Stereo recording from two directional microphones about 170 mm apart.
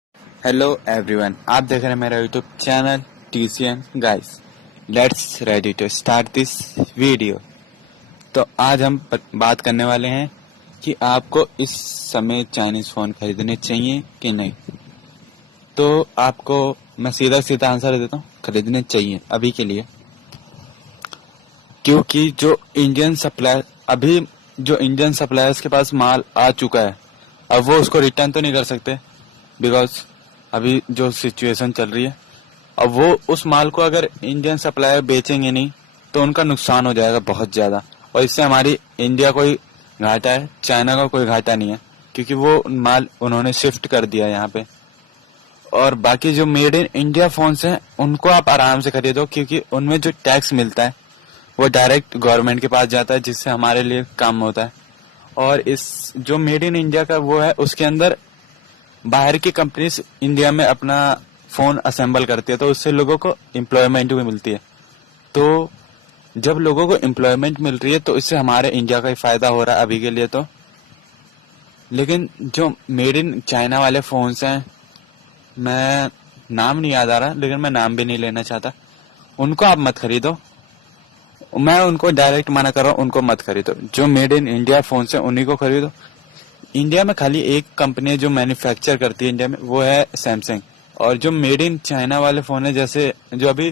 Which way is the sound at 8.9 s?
25° left (ahead or behind).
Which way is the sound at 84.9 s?
45° left (ahead or behind).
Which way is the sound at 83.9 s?
25° left (ahead or behind).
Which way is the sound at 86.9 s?
45° left (ahead or behind).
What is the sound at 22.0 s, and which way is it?
Speech, 50° left (ahead or behind).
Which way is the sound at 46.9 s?
55° left (ahead or behind).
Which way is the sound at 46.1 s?
55° left (ahead or behind).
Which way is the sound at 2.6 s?
40° left (ahead or behind).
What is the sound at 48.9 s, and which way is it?
A man's voice, 45° left (ahead or behind).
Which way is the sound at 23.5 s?
45° left (ahead or behind).